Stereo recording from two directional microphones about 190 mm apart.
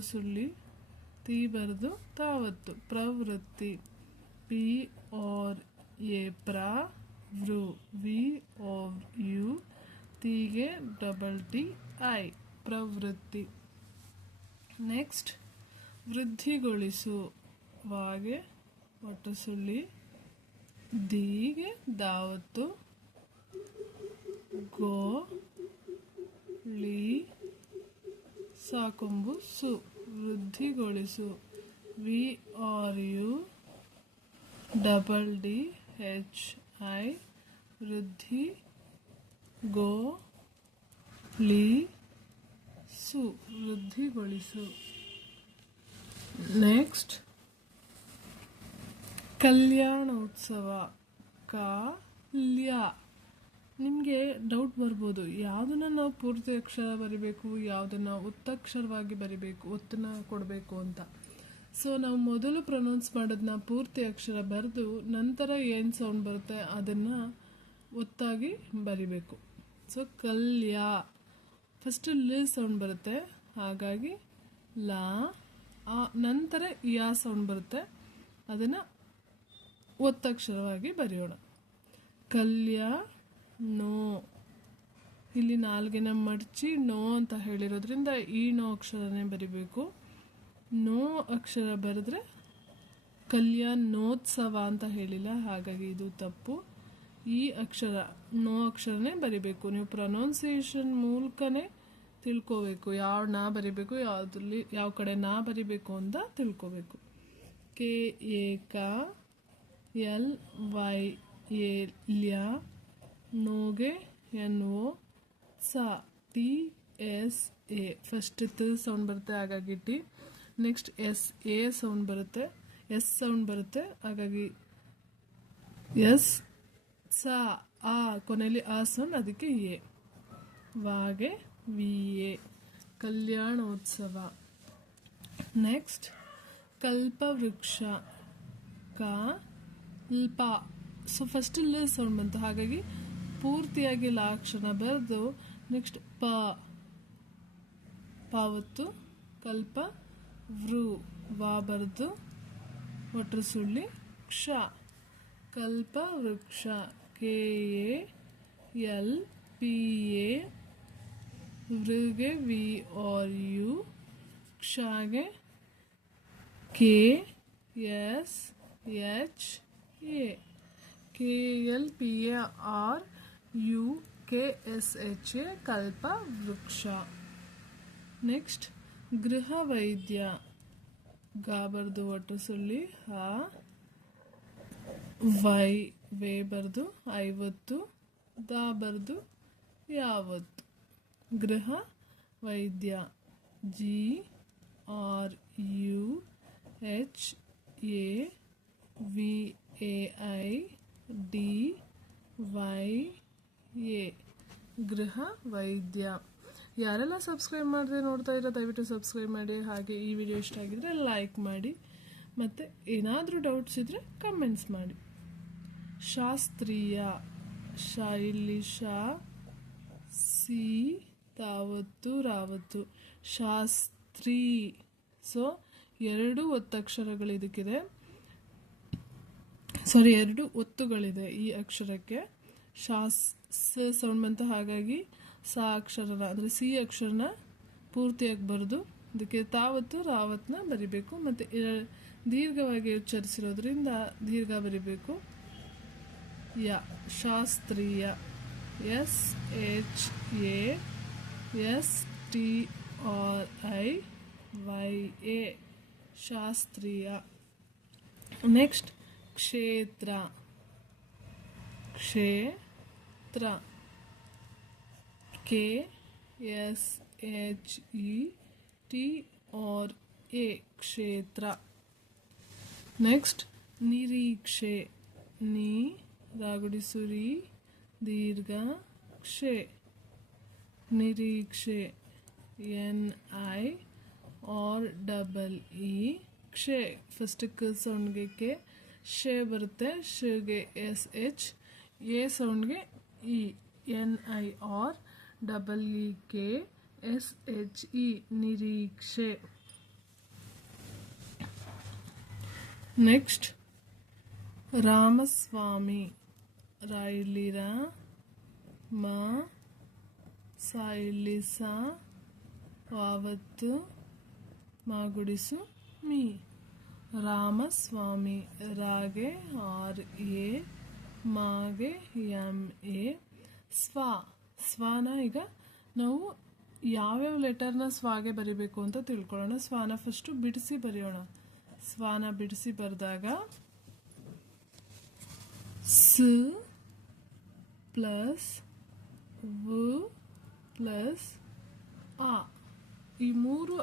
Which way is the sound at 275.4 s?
40° right (ahead or behind).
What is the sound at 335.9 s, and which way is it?
A woman's voice, 40° right (ahead or behind).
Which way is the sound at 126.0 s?
40° right (ahead or behind).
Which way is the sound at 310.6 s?
40° right (ahead or behind).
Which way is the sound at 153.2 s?
40° right (ahead or behind).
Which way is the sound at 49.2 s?
35° right (ahead or behind).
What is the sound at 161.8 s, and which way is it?
A woman's voice, 40° right (ahead or behind).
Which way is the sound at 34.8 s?
40° right (ahead or behind).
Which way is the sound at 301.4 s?
35° right (ahead or behind).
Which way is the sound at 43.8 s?
20° right (ahead or behind).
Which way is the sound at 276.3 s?
45° right (ahead or behind).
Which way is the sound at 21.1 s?
40° right (ahead or behind).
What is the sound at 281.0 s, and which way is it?
A woman's voice, 45° right (ahead or behind).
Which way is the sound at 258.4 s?
40° right (ahead or behind).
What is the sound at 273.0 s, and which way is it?
Speech, 30° right (ahead or behind).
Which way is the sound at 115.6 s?
40° right (ahead or behind).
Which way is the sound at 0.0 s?
40° right (ahead or behind).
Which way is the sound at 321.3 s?
40° right (ahead or behind).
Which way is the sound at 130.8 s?
40° right (ahead or behind).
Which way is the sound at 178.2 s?
40° right (ahead or behind).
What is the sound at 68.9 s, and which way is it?
Speech, 35° right (ahead or behind).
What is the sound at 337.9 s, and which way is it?
Speech, 40° right (ahead or behind).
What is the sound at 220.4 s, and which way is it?
Speech, 40° right (ahead or behind).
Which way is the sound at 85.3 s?
35° right (ahead or behind).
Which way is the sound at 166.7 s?
40° right (ahead or behind).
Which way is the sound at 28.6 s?
40° right (ahead or behind).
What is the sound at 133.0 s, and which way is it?
Speech, 25° right (ahead or behind).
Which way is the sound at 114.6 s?
40° right (ahead or behind).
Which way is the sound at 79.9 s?
35° right (ahead or behind).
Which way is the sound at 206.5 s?
20° right (ahead or behind).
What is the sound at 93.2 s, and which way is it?
Speech, 35° right (ahead or behind).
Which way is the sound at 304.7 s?
40° right (ahead or behind).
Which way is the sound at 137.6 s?
40° right (ahead or behind).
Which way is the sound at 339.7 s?
40° right (ahead or behind).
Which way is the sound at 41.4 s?
40° right (ahead or behind).